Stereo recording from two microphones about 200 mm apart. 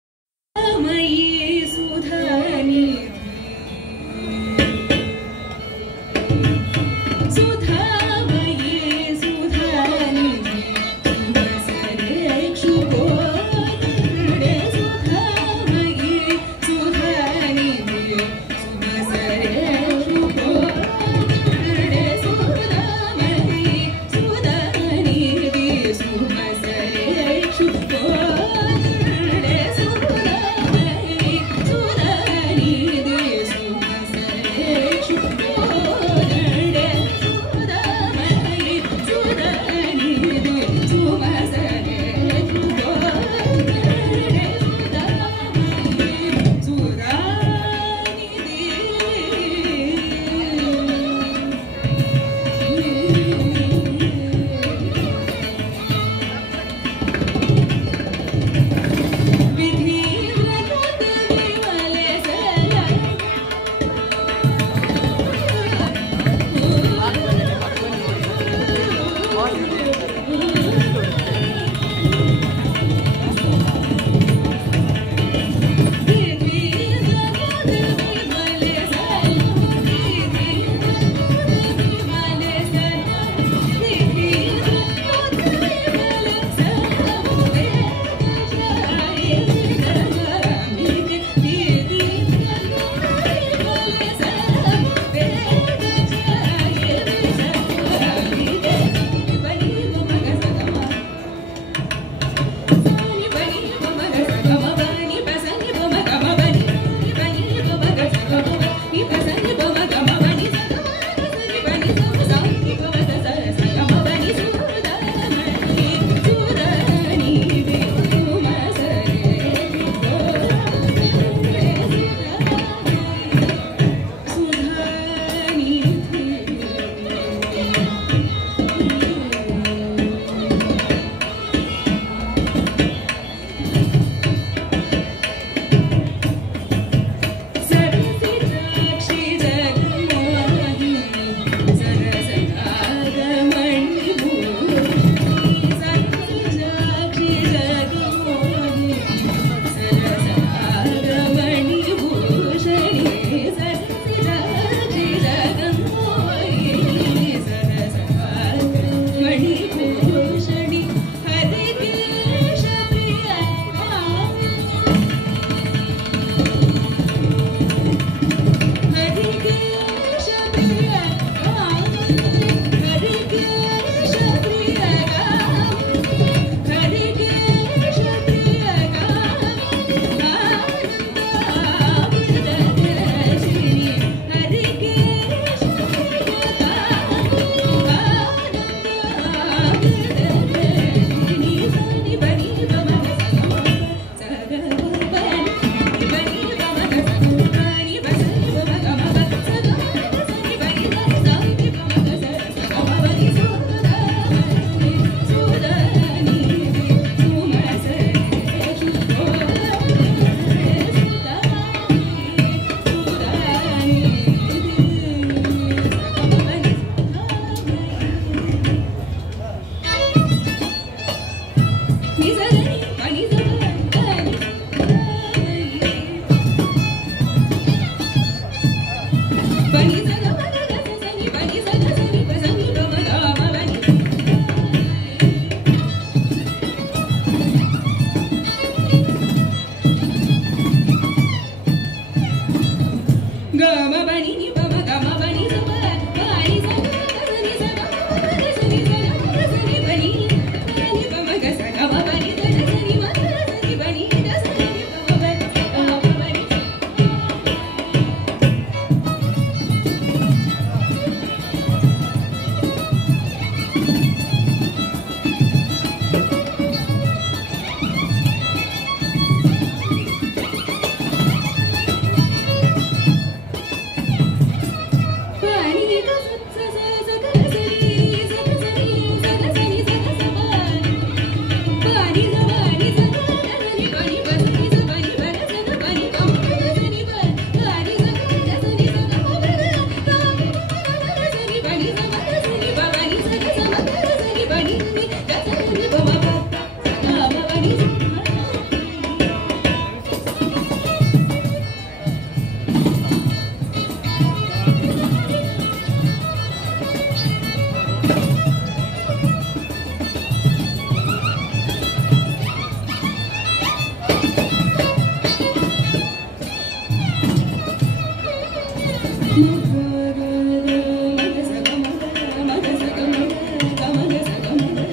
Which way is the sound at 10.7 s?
65° right (ahead or behind).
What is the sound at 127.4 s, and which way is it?
Music, 65° right (ahead or behind).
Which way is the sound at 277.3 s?
65° right (ahead or behind).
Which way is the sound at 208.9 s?
65° right (ahead or behind).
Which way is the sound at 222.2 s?
65° right (ahead or behind).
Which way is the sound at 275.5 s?
65° right (ahead or behind).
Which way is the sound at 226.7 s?
65° right (ahead or behind).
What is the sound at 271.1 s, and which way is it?
Music, 65° right (ahead or behind).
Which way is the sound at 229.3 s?
65° right (ahead or behind).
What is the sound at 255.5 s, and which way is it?
Music, 65° right (ahead or behind).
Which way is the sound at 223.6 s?
65° right (ahead or behind).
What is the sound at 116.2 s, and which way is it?
Music, 65° right (ahead or behind).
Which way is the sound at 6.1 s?
60° right (ahead or behind).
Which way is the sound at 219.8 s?
65° right (ahead or behind).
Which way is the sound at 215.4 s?
65° right (ahead or behind).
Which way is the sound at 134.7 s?
65° right (ahead or behind).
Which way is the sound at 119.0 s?
65° right (ahead or behind).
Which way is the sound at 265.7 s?
65° right (ahead or behind).